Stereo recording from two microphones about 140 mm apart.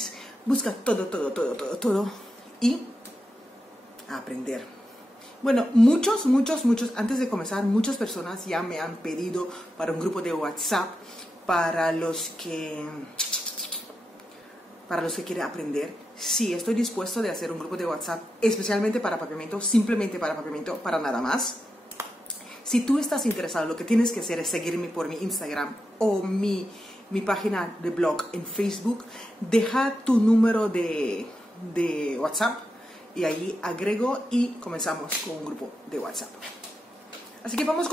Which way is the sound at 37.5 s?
5° left (ahead or behind).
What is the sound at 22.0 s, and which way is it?
Finger snapping, 20° right (ahead or behind).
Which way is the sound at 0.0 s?
5° left (ahead or behind).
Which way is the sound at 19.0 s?
5° left (ahead or behind).